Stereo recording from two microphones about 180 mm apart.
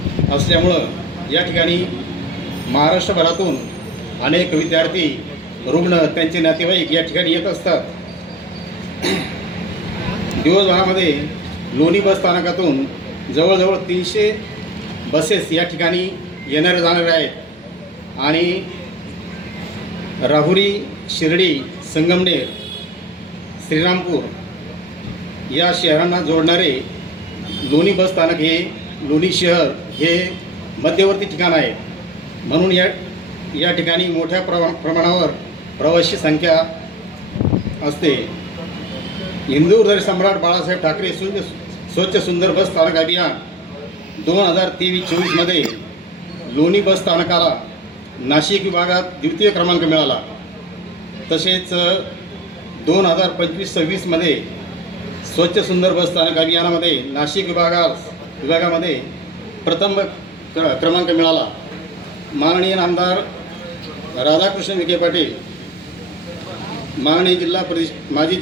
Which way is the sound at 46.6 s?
70° left (ahead or behind).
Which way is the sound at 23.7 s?
70° left (ahead or behind).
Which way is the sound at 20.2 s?
70° left (ahead or behind).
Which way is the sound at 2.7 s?
75° left (ahead or behind).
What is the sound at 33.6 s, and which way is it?
A man's voice, 70° left (ahead or behind).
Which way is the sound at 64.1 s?
65° left (ahead or behind).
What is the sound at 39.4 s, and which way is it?
A man's voice, 70° left (ahead or behind).